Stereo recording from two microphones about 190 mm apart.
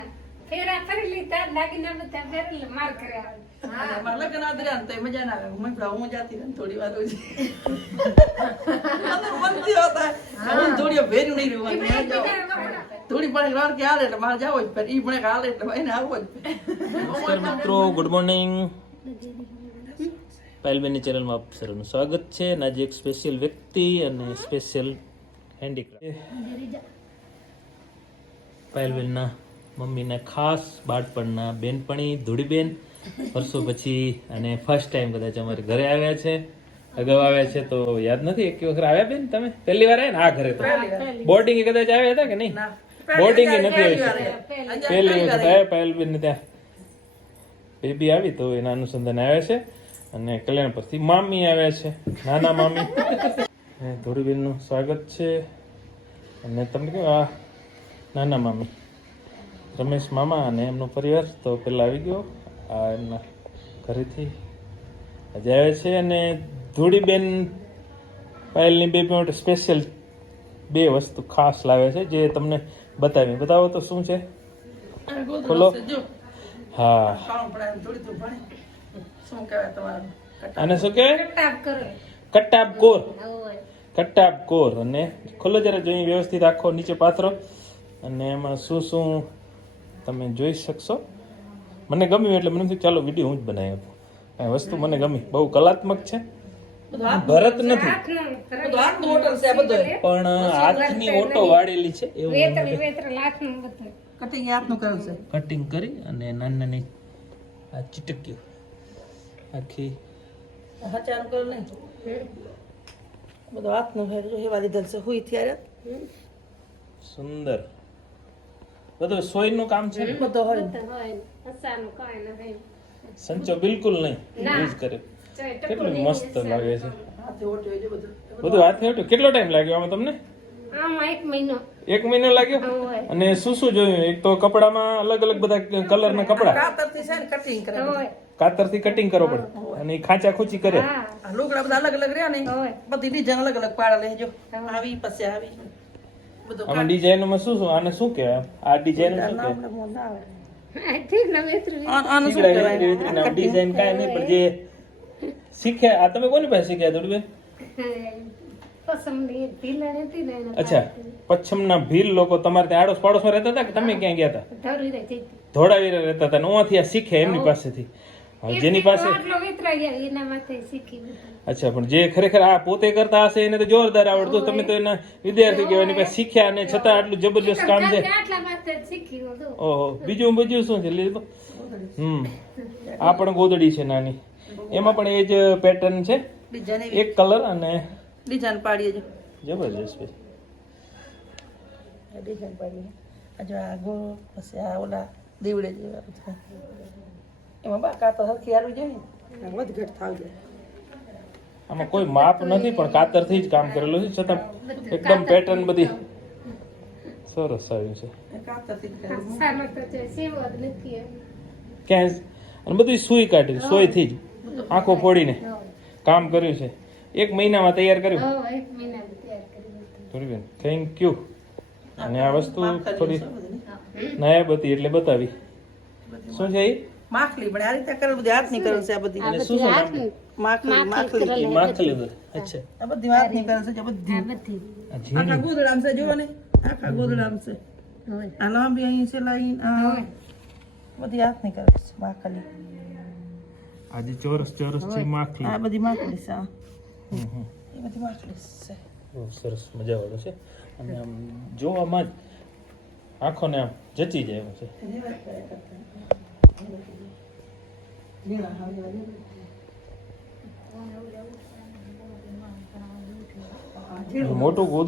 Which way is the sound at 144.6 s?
5° left (ahead or behind).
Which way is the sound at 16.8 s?
20° left (ahead or behind).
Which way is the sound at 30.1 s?
25° left (ahead or behind).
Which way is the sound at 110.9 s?
25° right (ahead or behind).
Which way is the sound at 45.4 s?
25° left (ahead or behind).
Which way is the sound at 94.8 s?
20° left (ahead or behind).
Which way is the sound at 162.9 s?
10° right (ahead or behind).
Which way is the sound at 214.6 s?
20° left (ahead or behind).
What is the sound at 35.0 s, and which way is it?
Speech, 25° left (ahead or behind).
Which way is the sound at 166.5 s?
10° right (ahead or behind).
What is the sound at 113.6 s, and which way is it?
A woman's voice, 30° right (ahead or behind).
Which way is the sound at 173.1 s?
10° right (ahead or behind).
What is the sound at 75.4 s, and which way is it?
Speech, 25° left (ahead or behind).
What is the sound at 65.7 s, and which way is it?
Speech, 10° right (ahead or behind).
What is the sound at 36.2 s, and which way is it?
Speech, 5° right (ahead or behind).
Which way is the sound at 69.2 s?
10° right (ahead or behind).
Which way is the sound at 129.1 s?
25° left (ahead or behind).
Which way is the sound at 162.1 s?
20° left (ahead or behind).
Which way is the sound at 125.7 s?
25° left (ahead or behind).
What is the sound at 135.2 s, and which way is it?
Speech, 10° right (ahead or behind).